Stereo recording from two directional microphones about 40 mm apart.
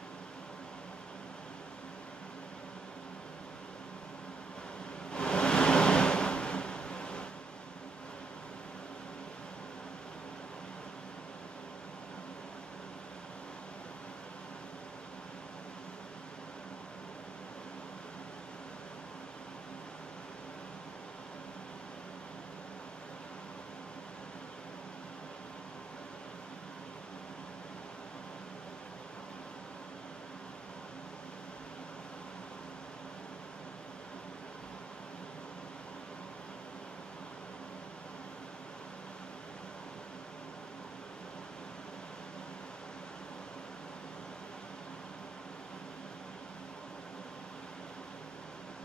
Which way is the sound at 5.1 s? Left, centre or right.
Left.